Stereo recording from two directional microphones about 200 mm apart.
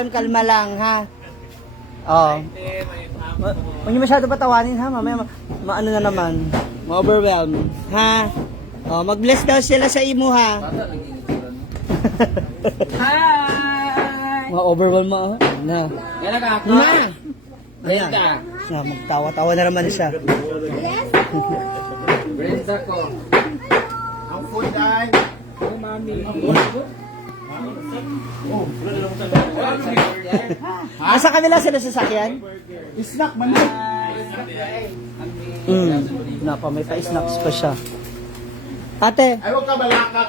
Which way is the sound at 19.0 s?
35° left (ahead or behind).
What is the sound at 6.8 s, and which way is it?
A woman's voice, 25° left (ahead or behind).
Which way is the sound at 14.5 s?
25° left (ahead or behind).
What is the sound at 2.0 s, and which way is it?
A woman's voice, 20° left (ahead or behind).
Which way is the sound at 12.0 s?
20° left (ahead or behind).